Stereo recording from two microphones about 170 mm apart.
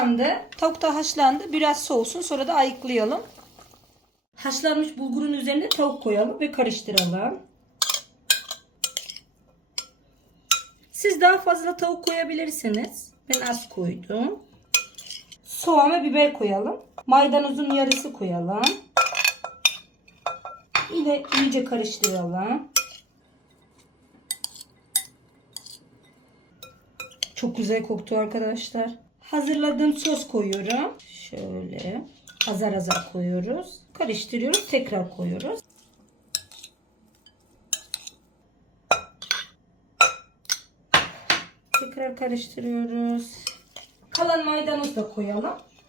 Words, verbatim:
Tavuk da haşlandı. Biraz soğusun. Sonra da ayıklayalım. Haşlanmış bulgurun üzerine tavuk koyalım ve karıştıralım. Siz daha fazla tavuk koyabilirsiniz. Ben az koydum. Soğan ve biber koyalım. Maydanozun yarısı koyalım. Yine iyice karıştıralım. Çok güzel koktu arkadaşlar. Hazırladığım sos koyuyorum. Şöyle azar azar koyuyoruz. Karıştırıyoruz. Tekrar koyuyoruz. Tekrar karıştırıyoruz. Kalan maydanoz da koyalım.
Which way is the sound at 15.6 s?
20° right (ahead or behind).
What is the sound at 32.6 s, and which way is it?
Dishes, 35° right (ahead or behind).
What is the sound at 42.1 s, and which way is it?
Dishes, 45° right (ahead or behind).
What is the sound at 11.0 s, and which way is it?
Speech, 55° right (ahead or behind).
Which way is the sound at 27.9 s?
40° right (ahead or behind).